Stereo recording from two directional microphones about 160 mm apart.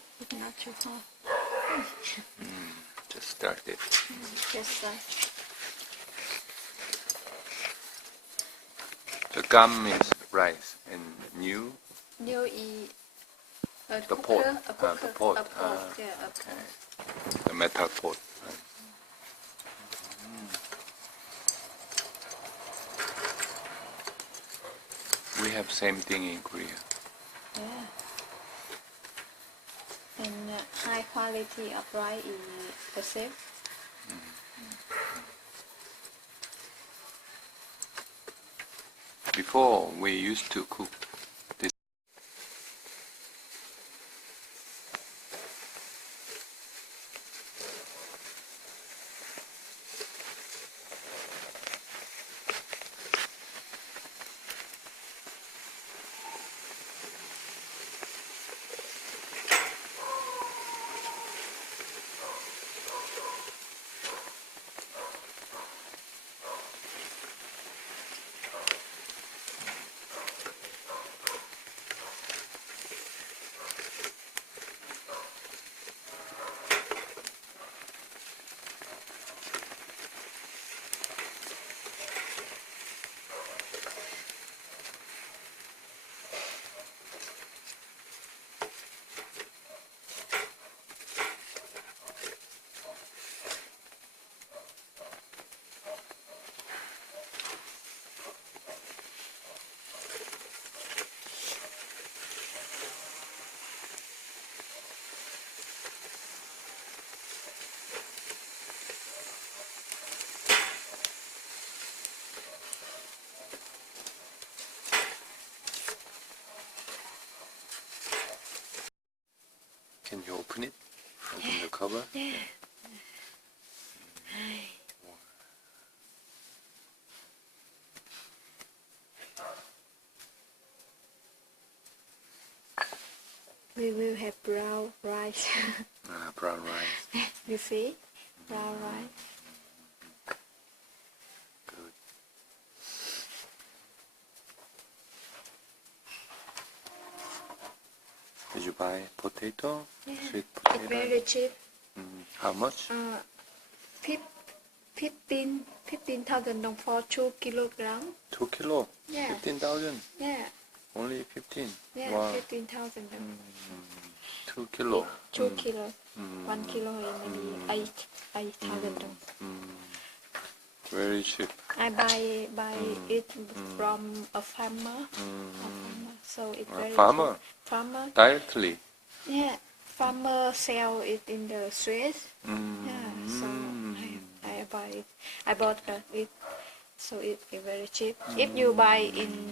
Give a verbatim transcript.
Not too hot. Mm, just started. Mm, just started. The gum is rice and new. New is a the pot. A uh, the pot. A pot. Uh, yeah, a okay. pot. The metal pot. Mm. We have same thing in Korea. Yeah. And uh, high quality of rice is the same. Mm. Mm. Before we used to cook this. Can you open it? Open the cover? Yeah. We will have brown rice. Ah, brown rice. You see? Brown rice. Good. Did you buy potato? Yeah. Sweet potato? It's very cheap. Mm. How much? Uh, fifteen, fifteen thousand dong for two kilograms. Two kilo? Yeah. Fifteen thousand? Yeah. Only fifteen? Yeah, wow. fifteen thousand. Mm. Two kilo? Two mm. kilo. Mm. One kilo is maybe mm. eight, eight thousand dong. Mm. Very cheap. I buy buy mm. it mm. from a farmer. Mm. A farmer. So it's a very farmer? Cheap. Farmer. Directly? Yeah. Farmer sell it in the streets. Mm. Yeah. So I I buy it. I bought it. So it's very cheap. Mm. If you buy in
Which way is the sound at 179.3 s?
50° right (ahead or behind).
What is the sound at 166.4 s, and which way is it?
Speech, 30° right (ahead or behind).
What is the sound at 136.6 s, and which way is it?
Speech, 60° right (ahead or behind).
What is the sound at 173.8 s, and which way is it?
Speech, 45° right (ahead or behind).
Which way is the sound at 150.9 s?
60° right (ahead or behind).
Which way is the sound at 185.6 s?
45° right (ahead or behind).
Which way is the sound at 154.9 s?
60° right (ahead or behind).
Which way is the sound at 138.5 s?
45° right (ahead or behind).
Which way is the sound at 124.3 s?
50° right (ahead or behind).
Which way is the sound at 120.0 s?
Centre (ahead or behind).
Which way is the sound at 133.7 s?
60° right (ahead or behind).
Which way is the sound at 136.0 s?
5° right (ahead or behind).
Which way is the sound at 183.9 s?
45° right (ahead or behind).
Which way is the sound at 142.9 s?
60° right (ahead or behind).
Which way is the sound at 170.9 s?
10° right (ahead or behind).